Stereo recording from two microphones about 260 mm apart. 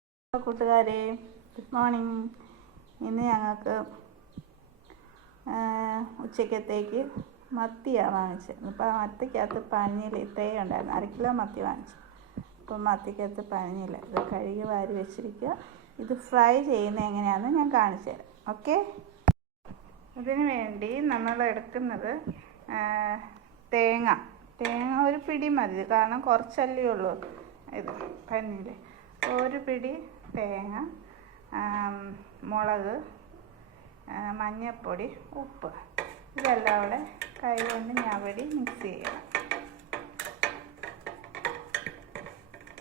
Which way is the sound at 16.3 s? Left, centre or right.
Right.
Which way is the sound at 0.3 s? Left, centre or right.
Right.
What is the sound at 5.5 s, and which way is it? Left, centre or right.
A woman's voice, right.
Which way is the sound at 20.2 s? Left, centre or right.
Right.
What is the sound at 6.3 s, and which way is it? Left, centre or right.
A woman's voice, right.